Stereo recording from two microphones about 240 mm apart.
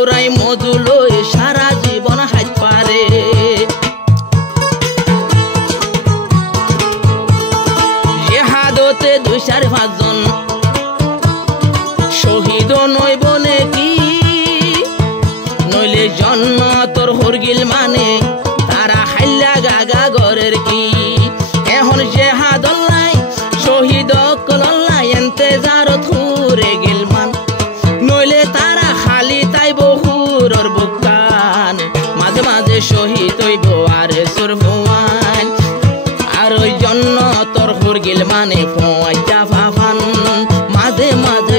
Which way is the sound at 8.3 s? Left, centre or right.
Left.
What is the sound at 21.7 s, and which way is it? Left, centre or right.
Music, left.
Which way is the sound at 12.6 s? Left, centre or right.
Left.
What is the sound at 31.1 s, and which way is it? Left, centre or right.
Music, left.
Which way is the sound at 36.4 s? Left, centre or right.
Left.